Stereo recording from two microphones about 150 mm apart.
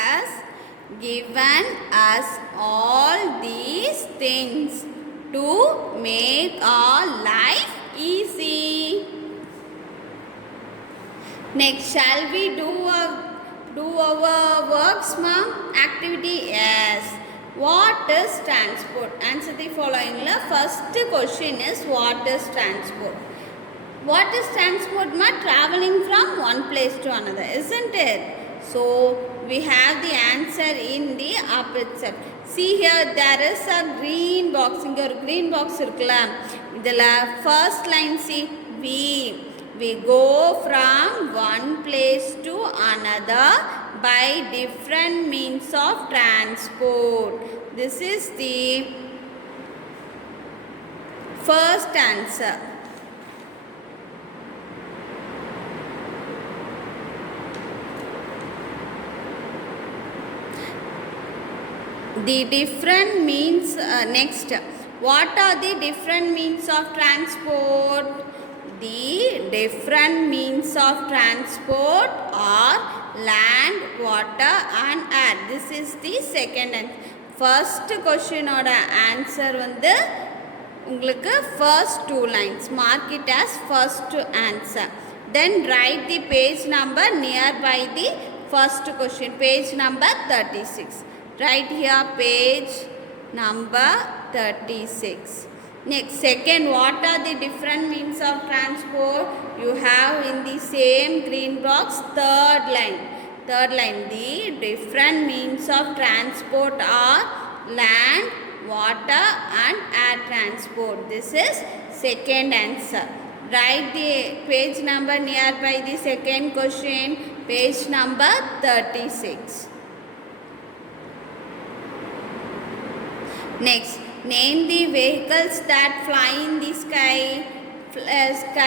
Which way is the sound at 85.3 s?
60° right (ahead or behind).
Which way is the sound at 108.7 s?
55° right (ahead or behind).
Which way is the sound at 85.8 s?
60° right (ahead or behind).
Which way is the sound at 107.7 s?
55° right (ahead or behind).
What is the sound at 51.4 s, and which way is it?
A woman's voice, 55° right (ahead or behind).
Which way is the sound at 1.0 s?
55° right (ahead or behind).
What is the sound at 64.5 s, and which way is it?
A woman's voice, 60° right (ahead or behind).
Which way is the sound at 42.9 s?
50° right (ahead or behind).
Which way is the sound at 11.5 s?
50° right (ahead or behind).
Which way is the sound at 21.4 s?
50° right (ahead or behind).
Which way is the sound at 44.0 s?
55° right (ahead or behind).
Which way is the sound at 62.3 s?
60° right (ahead or behind).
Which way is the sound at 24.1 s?
55° right (ahead or behind).